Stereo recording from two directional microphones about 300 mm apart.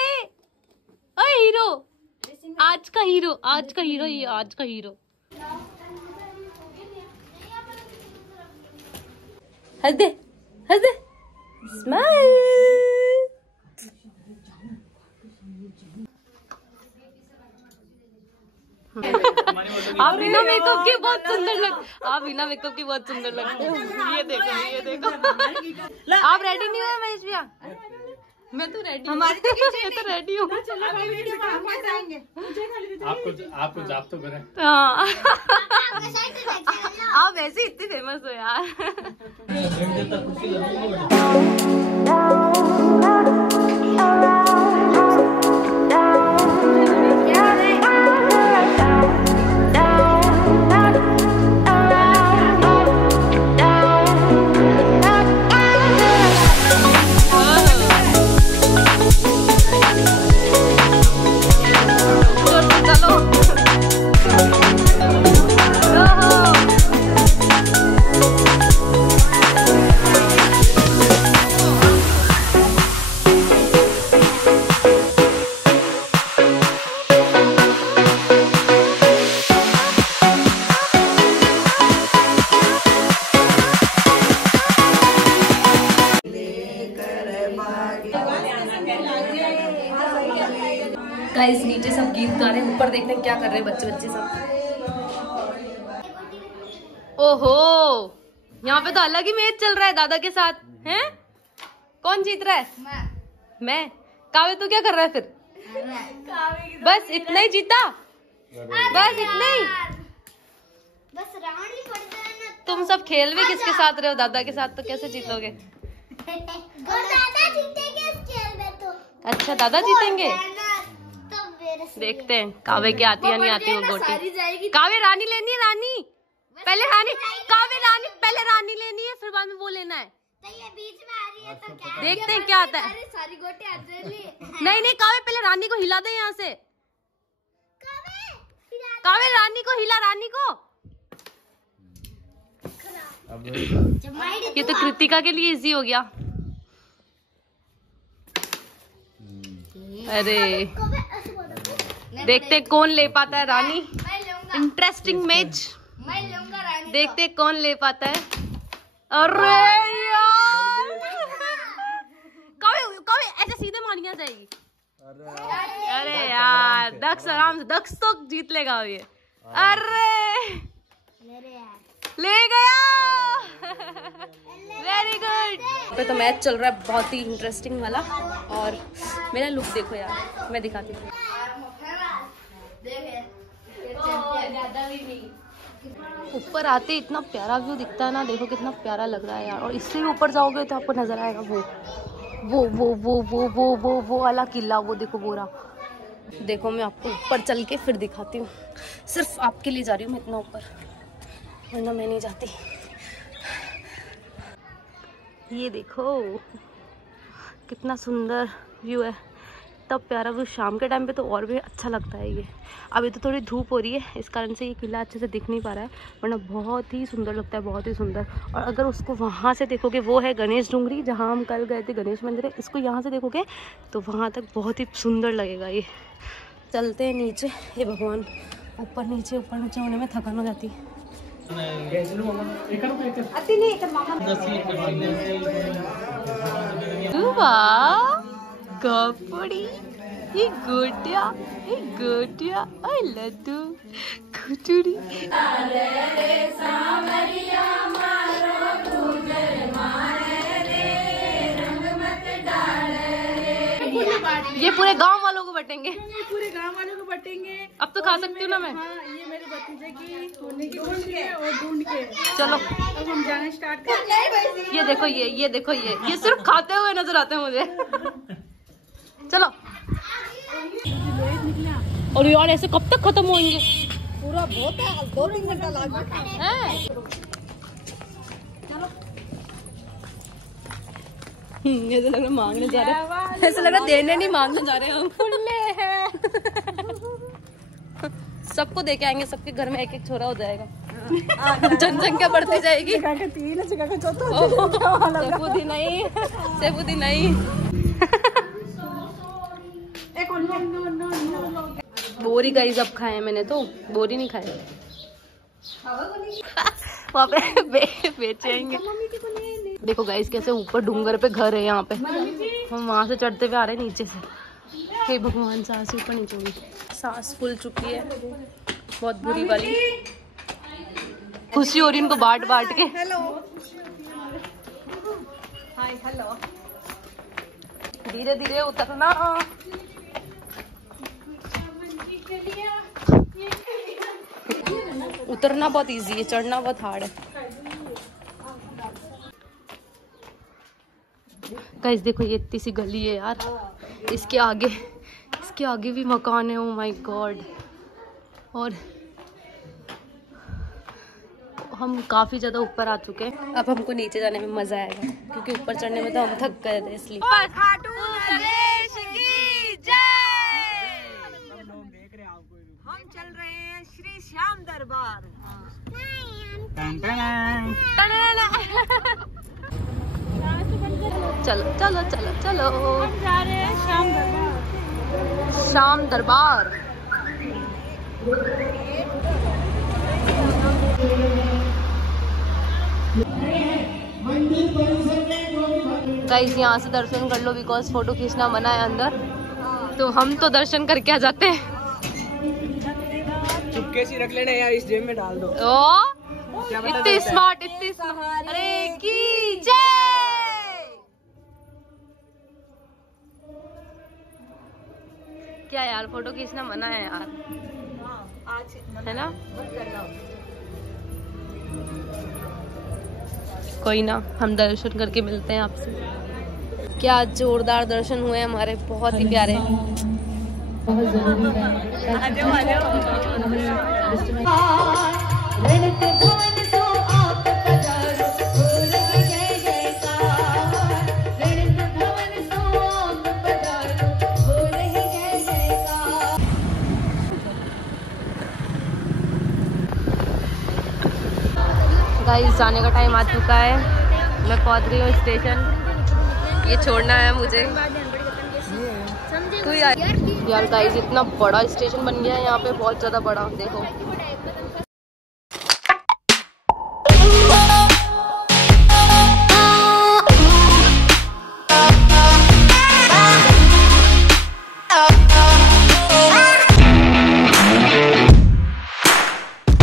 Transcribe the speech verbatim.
ओए हीरो, आज का हीरो, आज का हीरो, ये आज का हीरो। हंस दे, हंस दे, स्माइल। आप बिना मेकअप के बहुत सुंदर लग आप बिना मेकअप के बहुत सुंदर लगते हो। ये देखो, ये देखो। आप रेडी नहीं हुए महेश भैया? मैं तो रेडी, हमारी तो मैं तो रेडी हूँ। आपको आपको जाप तो करें। हाँ आप वैसे इतने फेमस हो यार। गाइस नीचे सब गीत गा रहे हैं, ऊपर देखते हैं क्या कर रहे हैं बच्चे बच्चे सब। ओहो, यहाँ पे तो अलग ही मैच चल रहा है दादा के साथ। हैं? कौन जीत रहा है? मैं। मैं? कावे तू क्या कर रहा है फिर? बस इतना ही जीता? बस इतना ही? बस राउंड ही पड़ता है ना। तुम सब खेल भी किसके साथ रहे हो? दादा के साथ, तो कैसे जीतोगे? दादा जीतेंगे इस खेल में तो। अच्छा दादा जीतेंगे? देखते हैं कावे की आती है नहीं आती वो गोटी। कावे रानी लेनी है, रानी पहले रानी, कावे रानी पहले रानी लेनी है, फिर बाद में वो लेना है। तो ये बीच में आ रही है तो क्या? देखते हैं क्या आता है। सारी गोटी आ जाएगी। नहीं नहीं कावे पहले रानी को हिला दे यहाँ से। कावे रानी को हिला, रानी को। ये तो कृतिका के लिए इजी हो गया। अरे देखते कौन ले पाता है रानी। इंटरेस्टिंग मैच, देखते कौन ले पाता है। अरे यार कभी कभी ऐसे सीधे मारिया जाएगी। अरे यार दक्ष आराम से, दक्ष तो जीत लेगा ये। अरे ले गया, वेरी गुड। पे तो मैच चल रहा है बहुत ही इंटरेस्टिंग वाला, और मेरा लुक देखो यार, मैं दिखाती हूँ। ऊपर आते इतना प्यारा व्यू दिखता है ना, देखो कितना प्यारा लग रहा है यार। और इससे भी ऊपर जाओगे तो आपको नजर आएगा वो वो वो वो वो वो वो वो वाला किला, वो देखो वो रहा। देखो मैं आपको ऊपर चल के फिर दिखाती हूँ, सिर्फ आपके लिए जा रही हूँ मैं इतना ऊपर, वरना मैं नहीं जाती। ये देखो कितना सुंदर व्यू है, तब प्यारा व्यू। शाम के टाइम पे तो और भी अच्छा लगता है ये। अभी तो थोड़ी धूप हो रही है, इस कारण से ये किला अच्छे से दिख नहीं पा रहा है, वरना बहुत ही सुंदर लगता है, बहुत ही सुंदर। और अगर उसको वहाँ से देखोगे, वो है गणेश डूंगरी, जहाँ हम कल गए थे, गणेश मंदिर है। इसको यहाँ से देखोगे तो वहाँ तक बहुत ही सुंदर लगेगा ये। चलते हैं नीचे। हे भगवान, ऊपर नीचे ऊपर नीचे होने में थकान हो जाती है। कपड़ी, ये गोटिया, ये गोटिया, आई लड्डू। कुटुरी ये पूरे गांव वालों को बटेंगे, पूरे गांव वालों को बटेंगे। अब तो खा सकती हूँ ना मैं। हाँ, ये मेरे भतीजे की होने की खुशी है और ढूंढ के। चलो अब हम जाना स्टार्ट करते हैं। ये देखो ये ये देखो ये ये सिर्फ खाते हुए नजर आते हैं मुझे। चलो। और यार ऐसे कब तक खत्म होंगे? पूरा बहुत है, दो तीन घंटा लगा। ऐसे लग रहा मांगने जा रहे हैं, ऐसे लग रहा देने नहीं मांगने जा रहे हैं हम। खुले हैं। सबको दे के आएंगे, सबके घर में एक एक छोरा हो जाएगा। जनसंख्या बढ़ती जाएगी। जगह का तीन जगह का चौथा सेबुदी नहीं सेबुदी नहीं। बोरी गाइस अब खाए मैंने, तो बोरी नहीं खाए। वहाँ पे बे, बेचेंगे। देखो गाइस कैसे ऊपर डूंगर पे घर है यहाँ पे। हम वहाँ से चढ़ते हुए आ रहे हैं नीचे से। हे भगवान, सांस ऊपर नीचे हुई, सांस फूल चुकी है बहुत बुरी वाली। खुशी हो रही उनको बांट बांट के। Hello hi hello. धीरे धीरे उतरना। उतरना बहुत इजी है, चढ़ना बहुत हार्ड है। गाइस देखो ये इतनी सी गली है यार, इसके आगे इसके आगे भी मकान है। Oh my God. और हम काफी ज्यादा ऊपर आ चुके हैं। अब हमको नीचे जाने में मजा आएगा, क्योंकि ऊपर चढ़ने में तो हम थक गए थे इसलिए। हम चल रहे हैं श्री श्याम दरबार। चलो चलो चलो चलो हम जा रहे हैं श्याम दरबार। श्याम दरबार। गाइस यहाँ से दर्शन कर लो, बिकॉज फोटो खींचना मना है अंदर, तो हम तो दर्शन करके आ जाते हैं। चुपके से रख लेना यार, इस जेब में डाल दो। ओ इतनी स्मार्ट, इतनी स्मार्ट। अरे की जय। क्या यार, फोटो खींचना मना है यार। आज है ना, मत करना। कोई ना, हम दर्शन करके मिलते हैं आपसे। क्या जोरदार दर्शन हुए हमारे, बहुत ही प्यारे। बहुत जरूरी गाइस जाने का टाइम आ चुका है। मैं पहुंच गई हूँ स्टेशन। ये छोड़ना है मुझे। कोई यार गाइस इतना बड़ा स्टेशन बन गया है यहाँ पे, बहुत ज्यादा बड़ा। देखो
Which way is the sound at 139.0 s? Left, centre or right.
Centre.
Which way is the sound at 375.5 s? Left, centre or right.
Centre.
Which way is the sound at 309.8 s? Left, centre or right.
Centre.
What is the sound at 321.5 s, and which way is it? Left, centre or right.
Speech, centre.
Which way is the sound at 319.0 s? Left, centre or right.
Centre.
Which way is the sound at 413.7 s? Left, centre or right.
Centre.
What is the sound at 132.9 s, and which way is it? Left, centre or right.
A woman's voice, left.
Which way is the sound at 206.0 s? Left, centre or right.
Centre.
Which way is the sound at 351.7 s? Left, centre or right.
Centre.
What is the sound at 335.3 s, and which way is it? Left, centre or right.
A woman's voice, centre.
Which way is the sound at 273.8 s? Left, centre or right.
Centre.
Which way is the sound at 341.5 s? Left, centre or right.
Centre.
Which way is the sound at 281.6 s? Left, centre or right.
Left.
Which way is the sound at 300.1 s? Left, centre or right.
Centre.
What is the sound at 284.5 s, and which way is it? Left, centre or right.
A woman's voice, centre.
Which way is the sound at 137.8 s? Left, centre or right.
Left.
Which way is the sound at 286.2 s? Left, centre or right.
Centre.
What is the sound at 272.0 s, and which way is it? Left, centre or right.
A woman's voice, centre.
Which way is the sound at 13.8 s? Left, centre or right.
Centre.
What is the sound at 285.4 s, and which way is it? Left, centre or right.
Speech, centre.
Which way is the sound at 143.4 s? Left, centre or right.
Centre.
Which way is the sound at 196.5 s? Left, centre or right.
Centre.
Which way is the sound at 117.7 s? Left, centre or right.
Centre.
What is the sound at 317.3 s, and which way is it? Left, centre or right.
Speech, centre.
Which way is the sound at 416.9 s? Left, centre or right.
Centre.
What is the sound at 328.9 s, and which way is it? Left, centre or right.
Speech, centre.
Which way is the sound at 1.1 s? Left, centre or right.
Centre.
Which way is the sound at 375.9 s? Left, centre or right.
Centre.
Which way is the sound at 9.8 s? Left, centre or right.
Centre.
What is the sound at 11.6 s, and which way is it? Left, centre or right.
Dog, centre.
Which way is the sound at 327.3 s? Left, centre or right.
Centre.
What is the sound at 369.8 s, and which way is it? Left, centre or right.
Speech, centre.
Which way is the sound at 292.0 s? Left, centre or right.
Centre.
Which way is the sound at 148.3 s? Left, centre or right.
Centre.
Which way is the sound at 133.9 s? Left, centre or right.
Centre.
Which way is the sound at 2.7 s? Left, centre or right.
Centre.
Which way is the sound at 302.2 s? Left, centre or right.
Centre.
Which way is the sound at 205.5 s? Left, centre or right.
Left.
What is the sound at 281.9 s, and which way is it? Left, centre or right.
A woman's voice, left.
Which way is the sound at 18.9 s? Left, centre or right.
Centre.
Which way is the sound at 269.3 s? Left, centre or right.
Centre.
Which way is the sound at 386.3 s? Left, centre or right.
Centre.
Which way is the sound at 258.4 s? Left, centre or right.
Centre.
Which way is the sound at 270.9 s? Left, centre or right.
Centre.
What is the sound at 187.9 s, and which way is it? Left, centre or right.
A woman's voice, centre.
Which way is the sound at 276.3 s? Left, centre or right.
Centre.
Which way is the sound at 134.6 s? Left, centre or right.
Centre.